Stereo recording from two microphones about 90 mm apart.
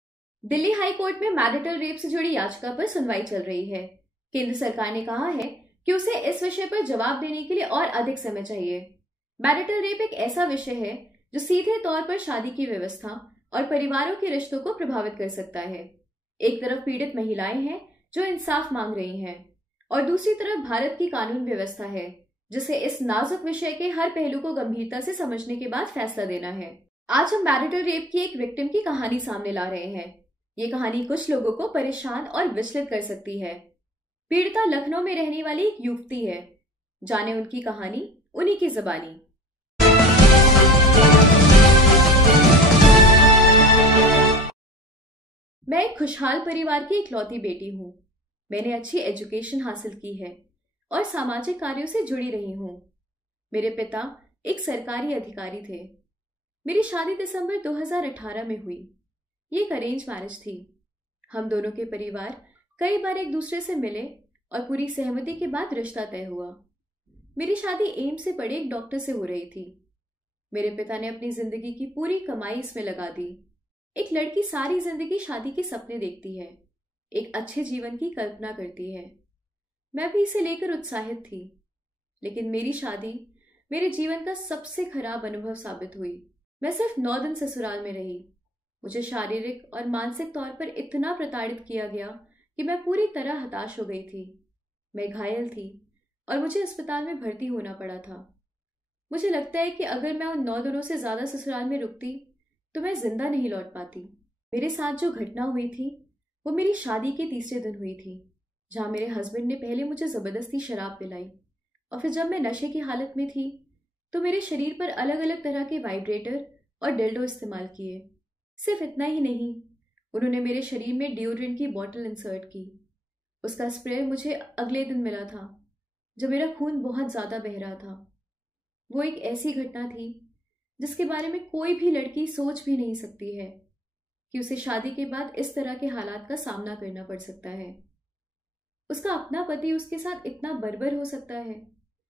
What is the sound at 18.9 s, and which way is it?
A woman's voice, 10° right (ahead or behind).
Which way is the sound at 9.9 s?
15° right (ahead or behind).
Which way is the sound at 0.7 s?
15° right (ahead or behind).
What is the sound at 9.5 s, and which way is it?
A woman's voice, 5° right (ahead or behind).